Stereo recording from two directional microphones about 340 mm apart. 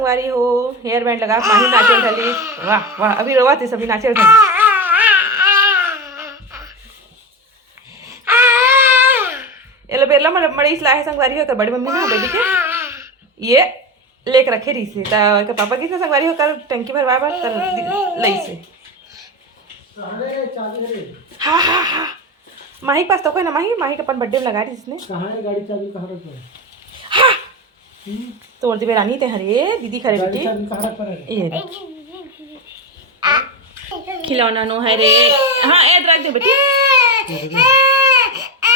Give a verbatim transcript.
वारी हो hair band लगा माही नाचेल थाली वाह वाह अभी रोवाती सभी नाचेल थाली एलो पेरला मड़ी लाहे संगवारी हो कर बड़ी मम्मी ना बेबी के ये लेकर रखे रही से ता पापा किसने संगवारी हो कर टंकी भरवा बार तर लई से हाँ हाँ हाँ माही पास तो कोई ना माही माही का अपन बर्थडे में लगा रही इसने कहाँ है गाड़ी चाबी कहाँ रख है हाँ तोड़ दे बेरानी ते हरे दीदी खरे बेटी ये खिलौना नो है रे हाँ ऐड रख दे बेटी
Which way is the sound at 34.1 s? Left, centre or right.
Centre.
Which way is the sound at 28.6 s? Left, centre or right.
Centre.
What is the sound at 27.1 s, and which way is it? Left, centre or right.
Sneeze, centre.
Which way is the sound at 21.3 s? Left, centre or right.
Centre.